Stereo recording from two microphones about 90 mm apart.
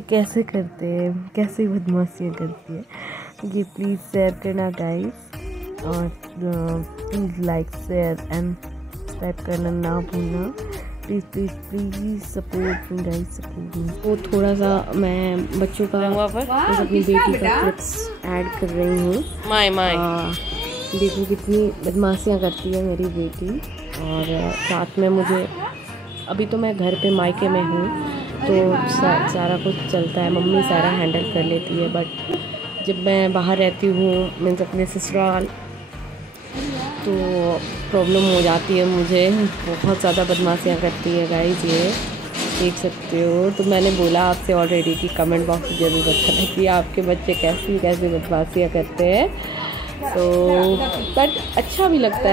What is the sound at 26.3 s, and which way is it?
Speech, 60° right (ahead or behind).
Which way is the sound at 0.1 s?
55° right (ahead or behind).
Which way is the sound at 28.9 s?
80° right.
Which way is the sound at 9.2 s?
40° right (ahead or behind).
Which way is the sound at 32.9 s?
75° right (ahead or behind).